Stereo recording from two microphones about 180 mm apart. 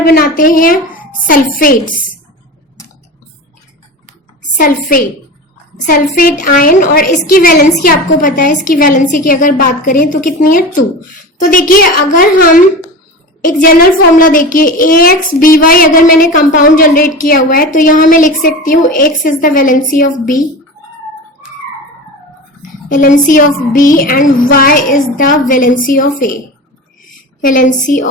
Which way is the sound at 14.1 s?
50° left (ahead or behind).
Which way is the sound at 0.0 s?
55° left (ahead or behind).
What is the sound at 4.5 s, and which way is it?
A woman's voice, 50° left (ahead or behind).